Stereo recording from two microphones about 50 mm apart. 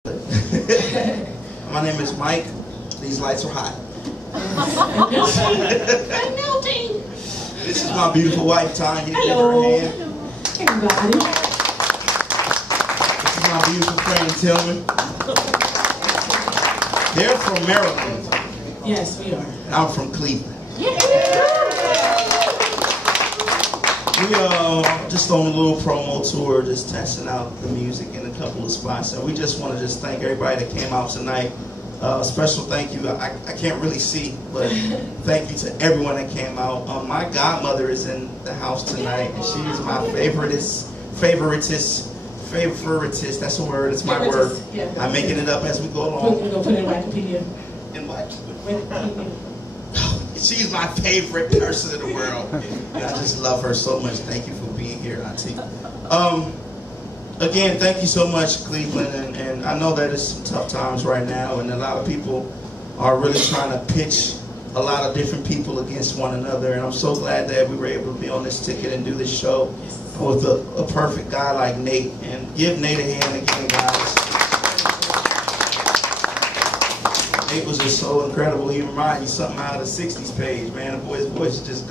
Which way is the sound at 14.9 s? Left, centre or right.
Right.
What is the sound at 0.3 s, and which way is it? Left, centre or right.
Chuckle, left.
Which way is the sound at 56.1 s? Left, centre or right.
Left.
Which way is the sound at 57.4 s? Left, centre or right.
Left.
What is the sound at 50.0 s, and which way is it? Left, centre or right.
A man's voice, left.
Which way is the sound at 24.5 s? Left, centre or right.
Left.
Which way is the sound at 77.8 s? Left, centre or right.
Left.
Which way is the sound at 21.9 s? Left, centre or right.
Right.